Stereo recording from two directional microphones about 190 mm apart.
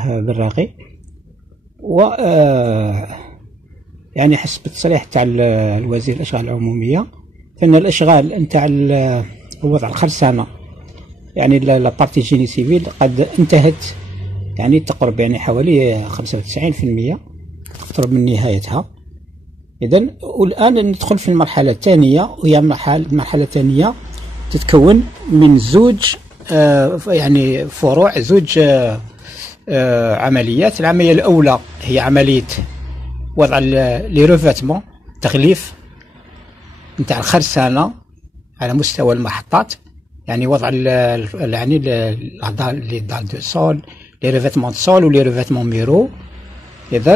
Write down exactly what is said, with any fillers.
بالراقي، و يعني حسب التصريح تاع الوزير الاشغال العموميه فان الاشغال نتاع وضع الخرسانه يعني لابارتي جيني سيفيل قد انتهت، يعني تقرب يعني حوالي خمسة وتسعين بالمئة، تقرب من نهايتها. اذا والان ندخل في المرحله الثانيه، وهي المرحله الثانيه تتكون من زوج آه يعني فروع، زوج آه آه عمليات. العمليه الاولى هي عمليه وضع لي ريفاتمون، تغليف نتاع الخرسانه على مستوى المحطات، يعني وضع يعني لي دال دو سول، لي ريفاتمون دو سول ولي ريفاتمون ميرو. اذا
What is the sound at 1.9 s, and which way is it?
Speech, 35° right (ahead or behind).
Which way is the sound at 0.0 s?
40° right (ahead or behind).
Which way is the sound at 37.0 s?
5° right (ahead or behind).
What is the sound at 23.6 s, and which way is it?
Speech, 30° right (ahead or behind).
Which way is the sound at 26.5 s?
10° right (ahead or behind).